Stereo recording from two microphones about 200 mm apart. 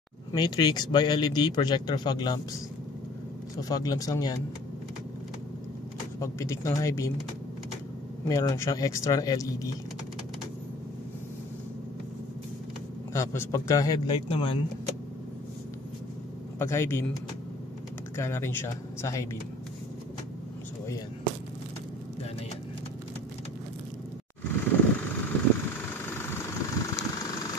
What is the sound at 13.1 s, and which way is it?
Speech, 15° left (ahead or behind).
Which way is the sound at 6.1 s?
15° left (ahead or behind).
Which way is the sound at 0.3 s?
20° left (ahead or behind).